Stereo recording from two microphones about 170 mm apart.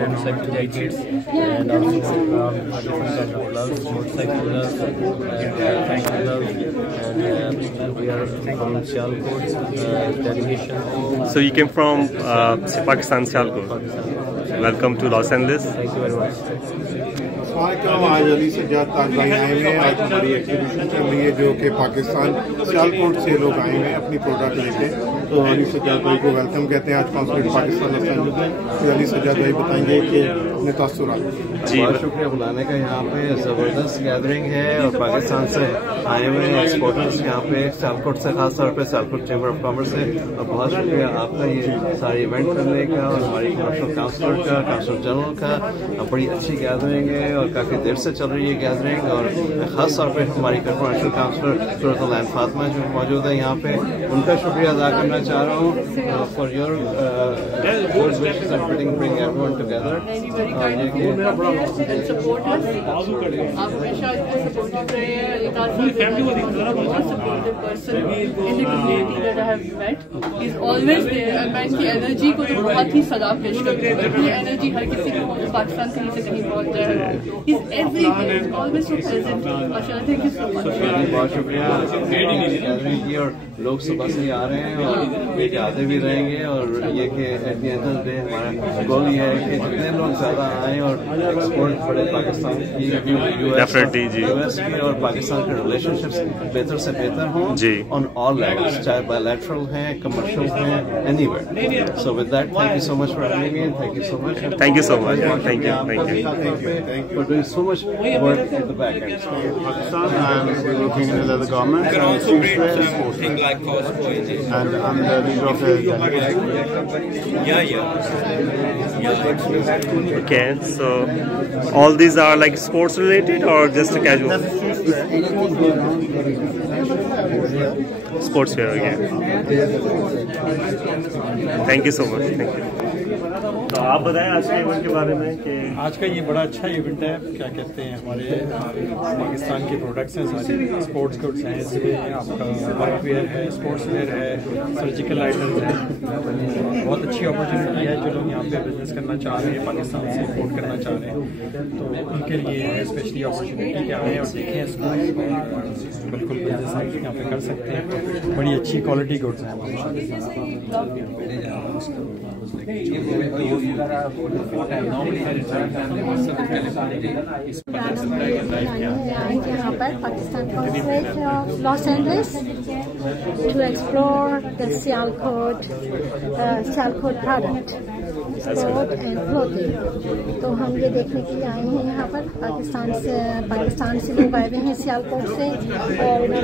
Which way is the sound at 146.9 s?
10° left (ahead or behind).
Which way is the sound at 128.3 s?
5° right (ahead or behind).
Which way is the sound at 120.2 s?
5° right (ahead or behind).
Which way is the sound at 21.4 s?
60° right (ahead or behind).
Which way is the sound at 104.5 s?
20° right (ahead or behind).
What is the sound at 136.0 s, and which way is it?
A man's voice, 10° left (ahead or behind).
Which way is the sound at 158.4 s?
15° left (ahead or behind).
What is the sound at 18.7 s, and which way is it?
A man's voice, 50° right (ahead or behind).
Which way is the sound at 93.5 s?
5° right (ahead or behind).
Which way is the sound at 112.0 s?
70° right (ahead or behind).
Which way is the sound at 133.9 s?
25° right (ahead or behind).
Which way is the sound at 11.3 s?
10° right (ahead or behind).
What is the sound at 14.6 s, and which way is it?
A man's voice, 5° right (ahead or behind).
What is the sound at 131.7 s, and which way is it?
Speech, 15° right (ahead or behind).